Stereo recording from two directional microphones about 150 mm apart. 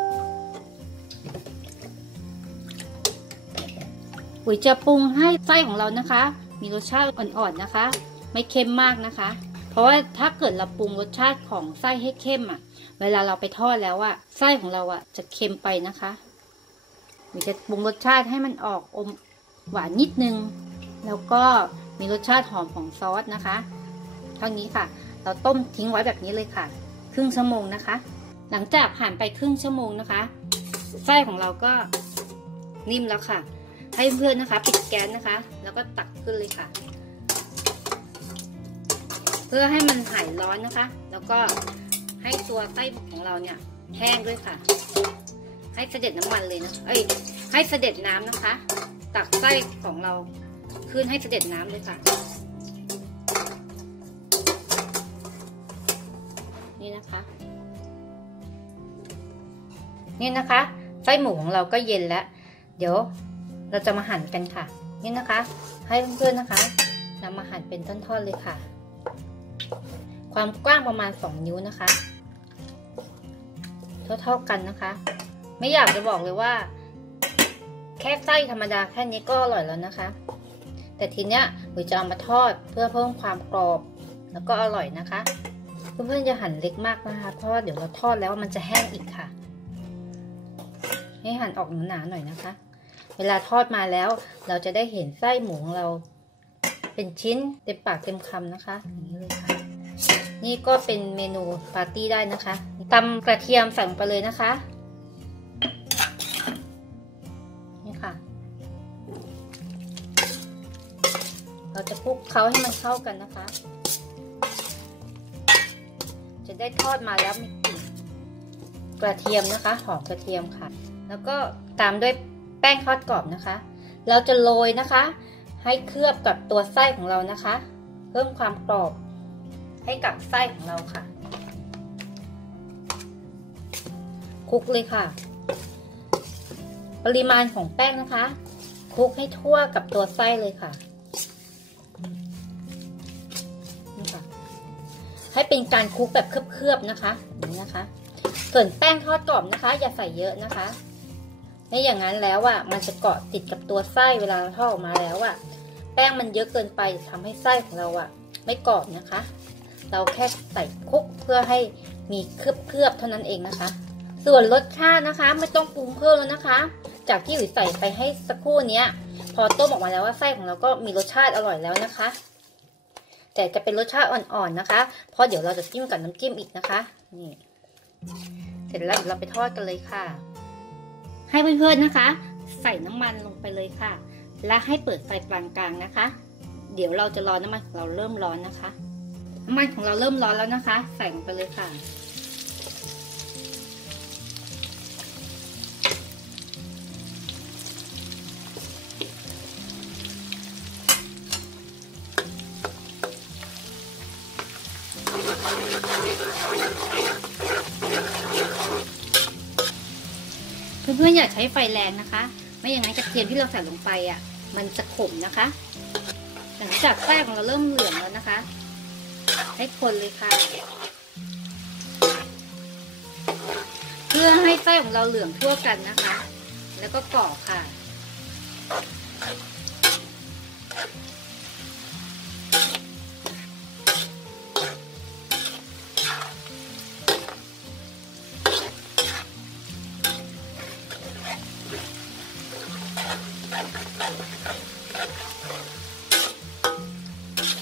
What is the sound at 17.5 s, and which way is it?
Speech, 20° right (ahead or behind).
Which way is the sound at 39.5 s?
65° right (ahead or behind).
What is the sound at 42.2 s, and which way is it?
Speech, 75° right (ahead or behind).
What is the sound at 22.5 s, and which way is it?
A woman's voice, 25° right (ahead or behind).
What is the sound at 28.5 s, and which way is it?
A woman's voice, 35° right (ahead or behind).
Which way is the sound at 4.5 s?
35° right (ahead or behind).